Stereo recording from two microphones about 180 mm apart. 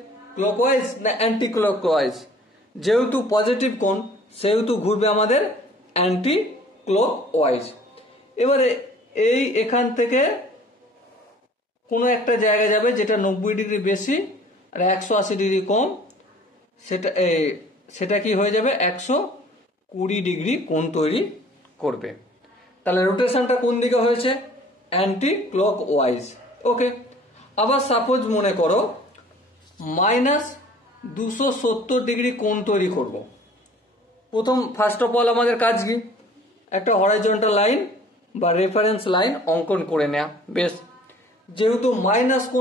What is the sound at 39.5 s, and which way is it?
Speech, 10° left (ahead or behind).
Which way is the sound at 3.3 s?
35° left (ahead or behind).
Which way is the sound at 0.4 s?
45° left (ahead or behind).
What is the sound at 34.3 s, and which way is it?
A man's voice, 20° left (ahead or behind).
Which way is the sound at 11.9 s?
45° left (ahead or behind).